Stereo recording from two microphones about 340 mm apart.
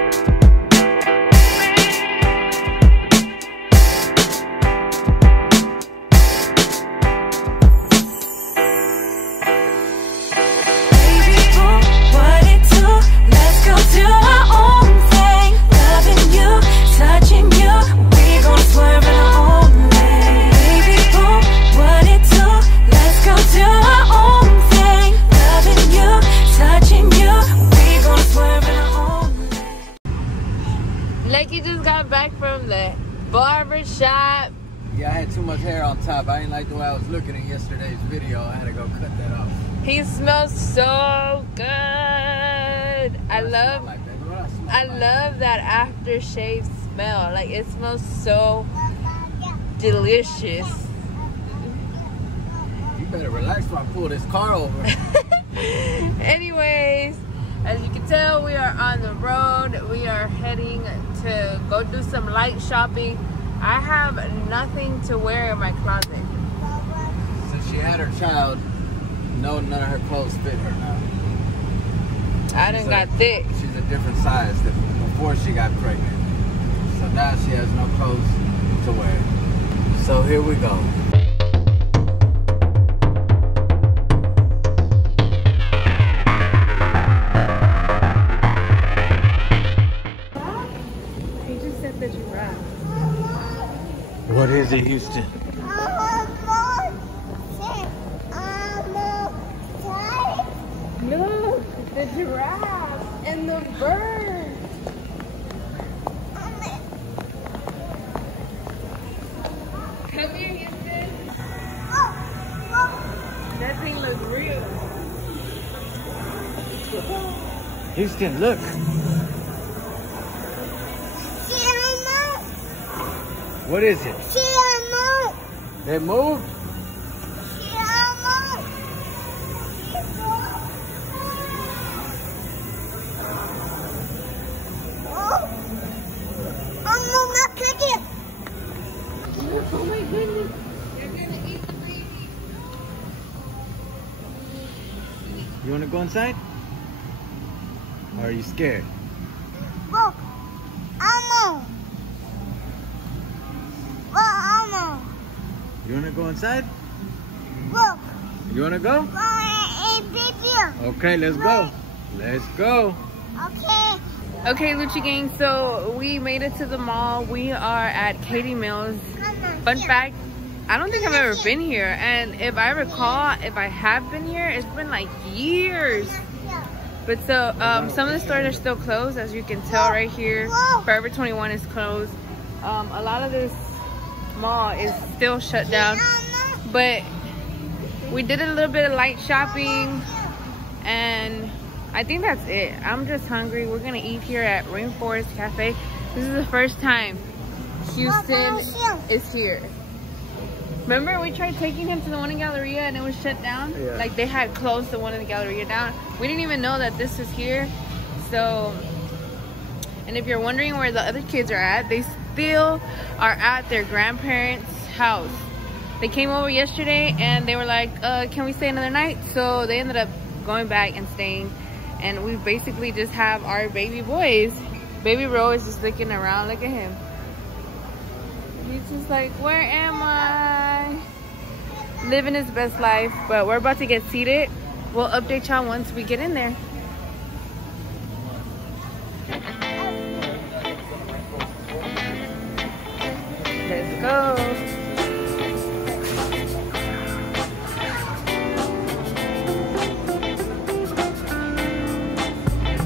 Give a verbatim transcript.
Lucky just got back from the barber shop. Yeah, I had too much hair on top. I didn't like the way I was looking at yesterday's video. I had to go cut that off. He smells so good. I, I love like that. I, I like love that aftershave smell. Like, it smells so delicious. You better relax when I pull this car over. Anyways, as you can tell, we are on the road. We are heading to go do some light shopping. I have nothing to wear in my closet. Since she had her child, no, none of her clothes fit her now. I done got thick. She's a different size than before she got pregnant. So now she has no clothes to wear. So here we go. What is it, Houston? Look, the giraffe and the bird. Come here, Houston. That thing looks real. Houston, look. What is it? She moved. They moved? She moved. Oh. I'm not cooking. Oh my goodness. They're going to eat the baby. You want to go inside? Or are you scared? Look. I'm You wanna go inside? Look. You wanna go? Okay, let's go. Let's go. Okay. Okay, Luchi gang, so we made it to the mall. We are at Katie Mills. Fun fact, I don't think I've ever been here. And if I recall, if I have been here, it's been like years. But so, um, some of the stores are still closed, as you can tell right here. Forever twenty-one is closed. Um, a lot of this mall is still shut down, but we did a little bit of light shopping and I think that's it. I'm just hungry. We're gonna eat here at Rainforest Cafe. This is the first time Houston is here. Remember we tried taking him to the one in Galleria and it was shut down? Yeah. Like they had closed the one in the Galleria down. We didn't even know that this is here. So, and if you're wondering where the other kids are at, they still are at their grandparents' house. They came over yesterday and they were like, uh, can we stay another night? So they ended up going back and staying. And we basically just have our baby boys. Baby Ro is just looking around. Look at him. He's just like, where am I? Living his best life. But we're about to get seated. We'll update y'all once we get in there. Let's go.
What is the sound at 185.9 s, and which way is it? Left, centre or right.
Child singing, right.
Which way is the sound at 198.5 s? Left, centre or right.
Centre.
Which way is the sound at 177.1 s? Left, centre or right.
Centre.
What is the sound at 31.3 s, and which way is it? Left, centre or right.
Vehicle, centre.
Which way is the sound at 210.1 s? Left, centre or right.
Centre.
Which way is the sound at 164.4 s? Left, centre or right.
Centre.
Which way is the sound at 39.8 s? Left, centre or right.
Centre.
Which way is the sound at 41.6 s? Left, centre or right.
Centre.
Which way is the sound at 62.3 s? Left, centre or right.
Centre.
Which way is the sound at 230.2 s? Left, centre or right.
Centre.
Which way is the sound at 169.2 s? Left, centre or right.
Right.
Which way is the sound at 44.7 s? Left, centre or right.
Centre.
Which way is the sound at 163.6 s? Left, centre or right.
Centre.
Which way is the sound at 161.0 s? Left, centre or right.
Centre.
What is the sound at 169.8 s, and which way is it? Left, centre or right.
Speech, centre.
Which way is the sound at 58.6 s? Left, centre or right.
Centre.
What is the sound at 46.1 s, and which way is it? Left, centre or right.
Speech, centre.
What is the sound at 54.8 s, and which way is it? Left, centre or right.
Speech, centre.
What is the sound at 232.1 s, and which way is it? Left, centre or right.
Speech, centre.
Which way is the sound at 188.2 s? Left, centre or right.
Centre.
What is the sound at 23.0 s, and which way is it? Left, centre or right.
Music, centre.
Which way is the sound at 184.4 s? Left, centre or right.
Centre.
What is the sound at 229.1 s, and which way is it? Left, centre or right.
Speech, centre.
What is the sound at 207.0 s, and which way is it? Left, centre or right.
Speech, centre.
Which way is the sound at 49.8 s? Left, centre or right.
Centre.